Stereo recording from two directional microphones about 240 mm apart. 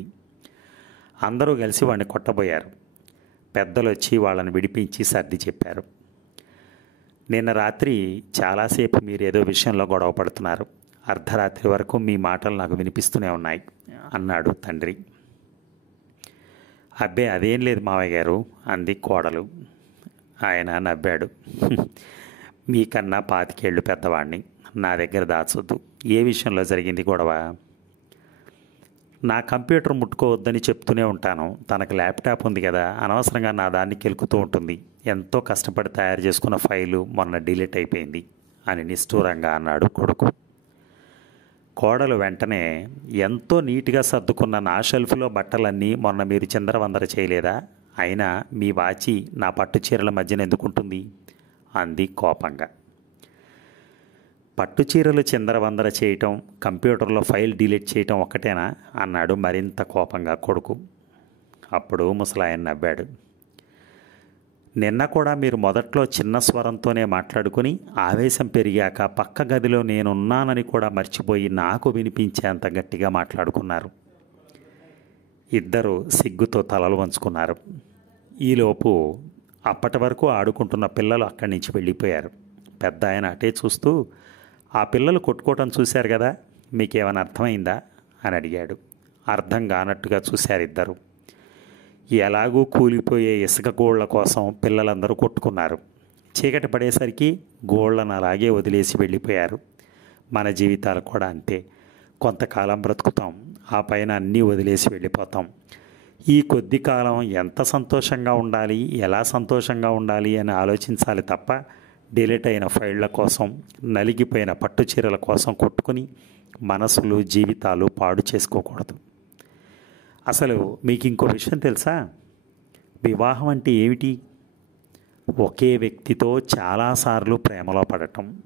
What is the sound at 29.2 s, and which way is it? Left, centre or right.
Speech, right.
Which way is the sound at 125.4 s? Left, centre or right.
Right.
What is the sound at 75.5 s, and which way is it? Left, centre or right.
A man's voice, right.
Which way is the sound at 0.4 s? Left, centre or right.
Right.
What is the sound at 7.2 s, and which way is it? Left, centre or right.
A man's voice, right.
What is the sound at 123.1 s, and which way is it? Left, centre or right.
Speech, right.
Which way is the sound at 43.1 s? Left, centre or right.
Right.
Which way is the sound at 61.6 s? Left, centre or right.
Right.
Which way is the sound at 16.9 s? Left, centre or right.
Right.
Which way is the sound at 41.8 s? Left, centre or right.
Right.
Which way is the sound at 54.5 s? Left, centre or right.
Right.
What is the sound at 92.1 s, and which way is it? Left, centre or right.
Speech, right.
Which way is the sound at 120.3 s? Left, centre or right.
Right.